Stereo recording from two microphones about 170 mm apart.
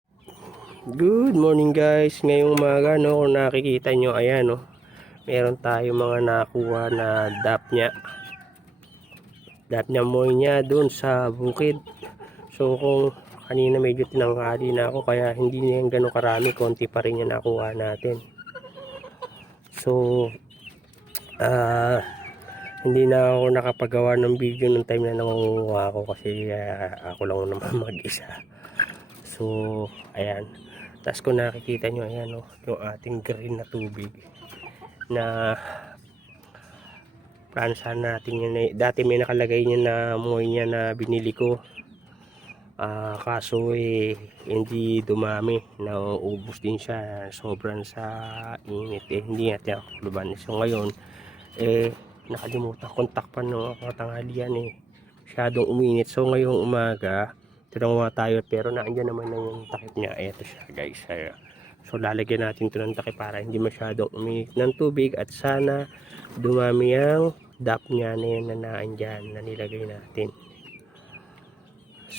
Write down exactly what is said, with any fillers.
Good morning guys. Ngayong umaga no, kung nakikita nyo, ayan no, meron tayo mga nakuha na dapnya dapnya moy niya dun sa bukid. So kung kanina medyo tinanghali na ako, kaya hindi na yung ganun karami, konti pa rin yung nakuha natin. So uh, hindi na ako nakapagawa ng video ng time na nangunguha ako kasi uh, ako lang naman mag-isa. So ayan, tapos kung nakikita nyo, ayan o, yung ating green na tubig na plansahan natin yun. Dati may nakalagay niya na moy niya na binili ko, uh, kaso eh hindi dumami, nauubos din siya sobrang sa init, eh hindi natin nakakuluban. So ngayon eh nakalimutan kontak pa no katanghalian, eh masyadong uminit. So ngayong umaga tinanguha tayo, pero naandyan naman na yung takip niya. Eto siya guys. So lalagyan natin ito ng takip para hindi masyadong uminit ng tubig, at sana dumami ang dap niya na yun na naandyan na nilagay natin.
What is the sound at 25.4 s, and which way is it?
Speech, 20° left (ahead or behind).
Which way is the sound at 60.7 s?
5° right (ahead or behind).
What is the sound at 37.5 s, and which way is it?
Speech, 10° right (ahead or behind).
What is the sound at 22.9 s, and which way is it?
Speech, 10° left (ahead or behind).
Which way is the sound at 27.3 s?
20° left (ahead or behind).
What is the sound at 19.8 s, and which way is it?
Speech, 15° left (ahead or behind).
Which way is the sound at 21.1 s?
10° left (ahead or behind).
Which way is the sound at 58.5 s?
10° right (ahead or behind).